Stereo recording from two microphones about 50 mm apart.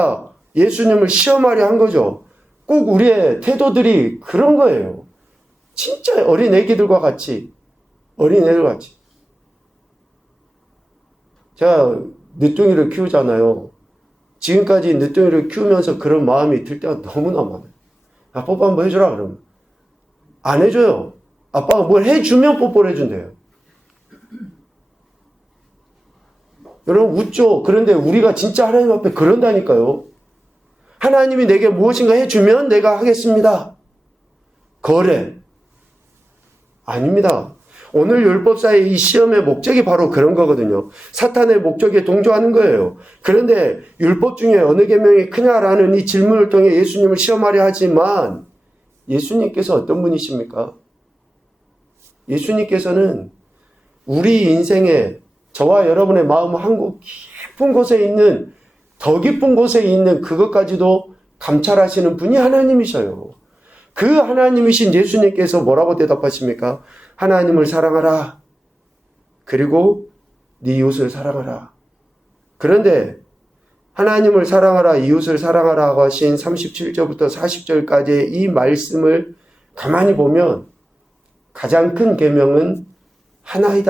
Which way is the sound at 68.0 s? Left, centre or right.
Right.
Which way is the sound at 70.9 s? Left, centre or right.
Right.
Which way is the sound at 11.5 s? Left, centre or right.
Centre.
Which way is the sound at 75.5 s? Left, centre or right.
Centre.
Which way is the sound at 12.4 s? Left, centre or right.
Centre.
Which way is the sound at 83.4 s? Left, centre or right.
Centre.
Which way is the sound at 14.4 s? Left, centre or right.
Centre.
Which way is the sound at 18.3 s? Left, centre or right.
Centre.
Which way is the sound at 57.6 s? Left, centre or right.
Right.